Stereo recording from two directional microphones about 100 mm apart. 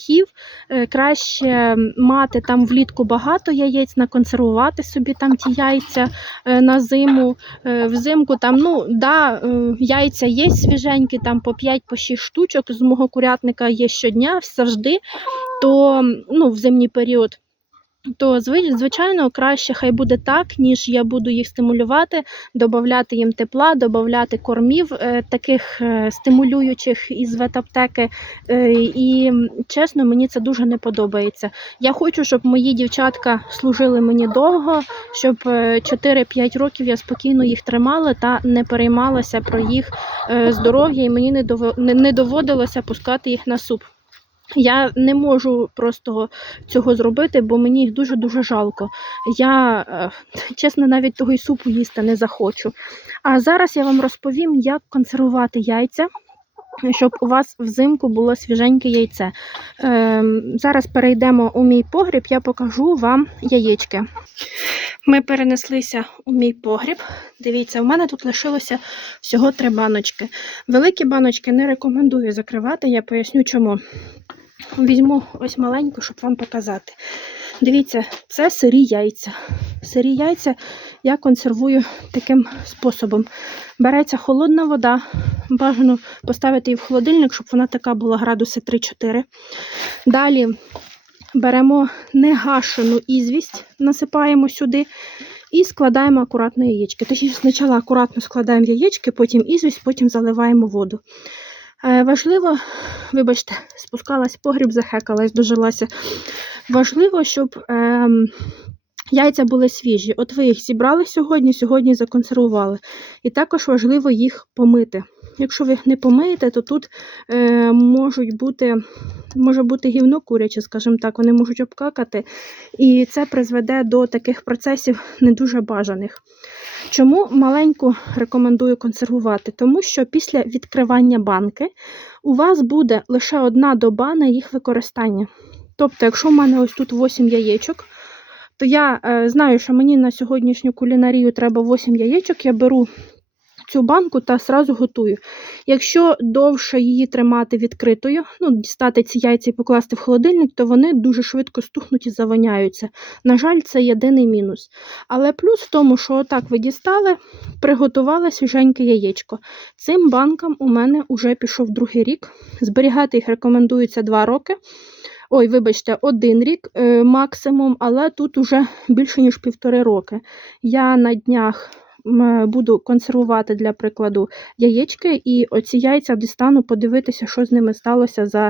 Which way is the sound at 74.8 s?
55° right (ahead or behind).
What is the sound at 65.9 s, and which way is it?
Speech, 25° right (ahead or behind).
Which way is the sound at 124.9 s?
35° right (ahead or behind).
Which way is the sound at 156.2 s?
50° right (ahead or behind).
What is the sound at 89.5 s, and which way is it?
Sniff, 55° right (ahead or behind).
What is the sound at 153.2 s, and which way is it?
Speech, 50° right (ahead or behind).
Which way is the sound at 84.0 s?
50° right (ahead or behind).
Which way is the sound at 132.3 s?
50° right (ahead or behind).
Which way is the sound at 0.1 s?
45° right (ahead or behind).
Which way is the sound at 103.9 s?
30° right (ahead or behind).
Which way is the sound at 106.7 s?
50° right (ahead or behind).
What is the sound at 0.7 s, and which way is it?
Speech, 45° right (ahead or behind).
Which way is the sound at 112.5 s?
40° right (ahead or behind).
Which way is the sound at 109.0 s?
60° right (ahead or behind).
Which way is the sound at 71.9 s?
50° right (ahead or behind).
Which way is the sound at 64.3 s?
5° right (ahead or behind).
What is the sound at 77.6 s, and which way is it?
Speech, 60° right (ahead or behind).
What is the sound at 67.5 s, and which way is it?
Speech, 60° right (ahead or behind).